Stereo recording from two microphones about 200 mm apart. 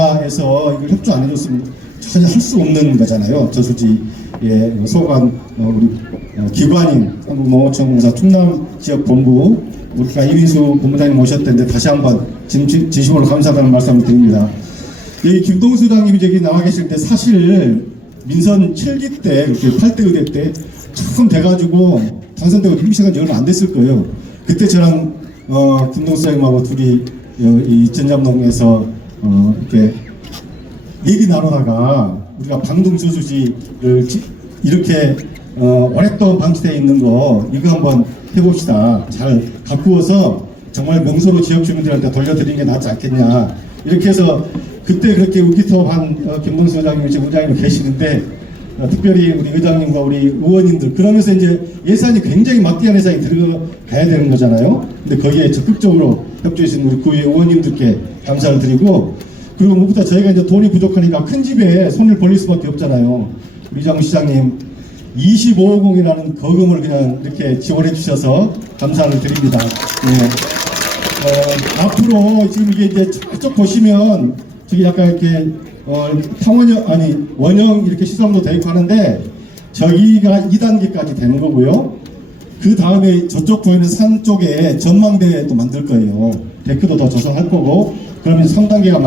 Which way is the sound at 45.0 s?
45° right (ahead or behind).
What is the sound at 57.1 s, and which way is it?
A man's voice, 45° right (ahead or behind).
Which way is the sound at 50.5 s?
45° right (ahead or behind).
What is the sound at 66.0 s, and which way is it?
A man's voice, 45° right (ahead or behind).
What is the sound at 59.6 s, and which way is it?
A man's voice, 45° right (ahead or behind).